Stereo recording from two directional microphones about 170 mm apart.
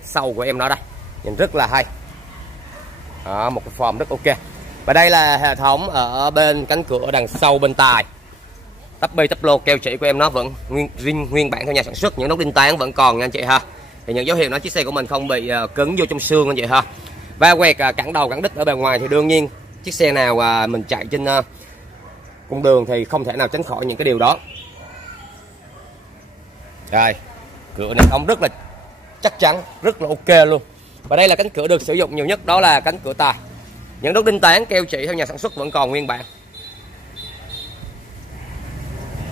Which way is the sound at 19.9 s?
Centre (ahead or behind).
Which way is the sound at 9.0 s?
10° left (ahead or behind).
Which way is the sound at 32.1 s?
5° right (ahead or behind).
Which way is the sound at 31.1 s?
40° right (ahead or behind).